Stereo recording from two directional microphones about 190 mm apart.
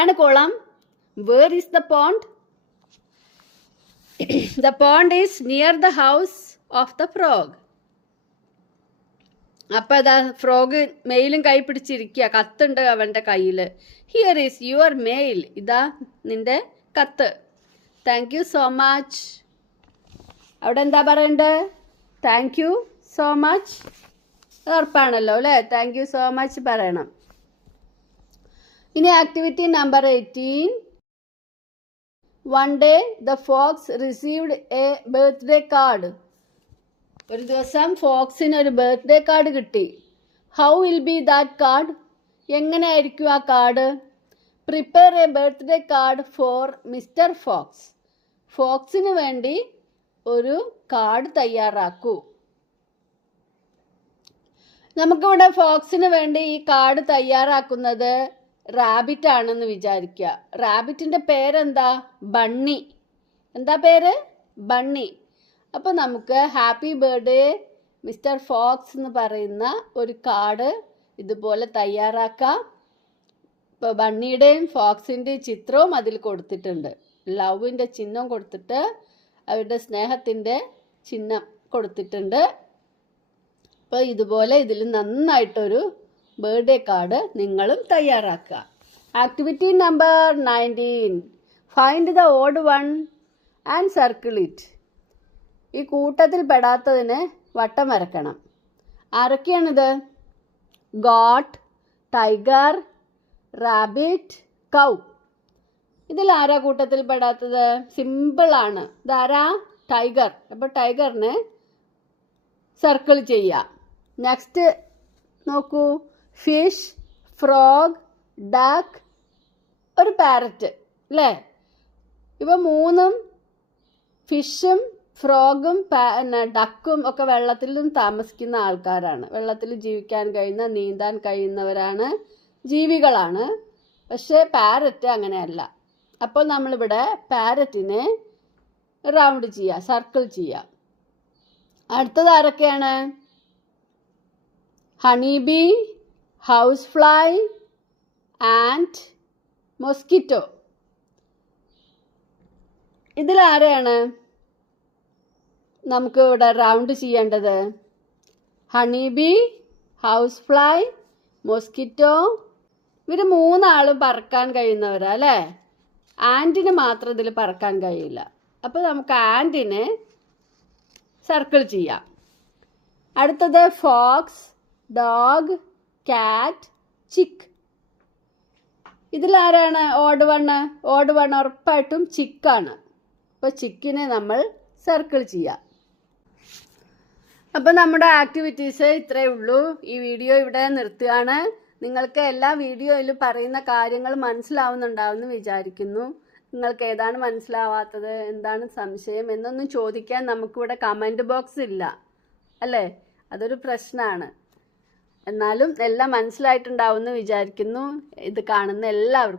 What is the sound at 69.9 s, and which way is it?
A woman's voice, 20° left (ahead or behind).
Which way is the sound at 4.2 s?
25° left (ahead or behind).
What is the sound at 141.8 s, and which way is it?
A woman's voice, 25° left (ahead or behind).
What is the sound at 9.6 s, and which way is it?
Speech, 30° left (ahead or behind).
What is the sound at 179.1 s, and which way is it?
A woman's voice, 25° left (ahead or behind).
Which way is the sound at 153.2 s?
30° left (ahead or behind).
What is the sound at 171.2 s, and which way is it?
A woman's voice, 30° left (ahead or behind).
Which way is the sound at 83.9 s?
25° left (ahead or behind).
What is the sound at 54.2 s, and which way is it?
A woman's voice, 25° left (ahead or behind).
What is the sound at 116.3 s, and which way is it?
A woman's voice, 15° left (ahead or behind).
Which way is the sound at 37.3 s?
35° left (ahead or behind).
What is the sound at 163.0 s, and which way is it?
A woman's voice, 25° left (ahead or behind).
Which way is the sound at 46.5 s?
20° left (ahead or behind).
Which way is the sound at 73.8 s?
25° left (ahead or behind).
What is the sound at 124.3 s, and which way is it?
A woman's voice, 20° left (ahead or behind).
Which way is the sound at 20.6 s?
30° left (ahead or behind).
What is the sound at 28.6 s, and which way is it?
A woman's voice, 20° left (ahead or behind).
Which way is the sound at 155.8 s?
25° left (ahead or behind).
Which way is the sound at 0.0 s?
30° left (ahead or behind).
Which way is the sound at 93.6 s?
15° left (ahead or behind).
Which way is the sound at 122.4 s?
20° left (ahead or behind).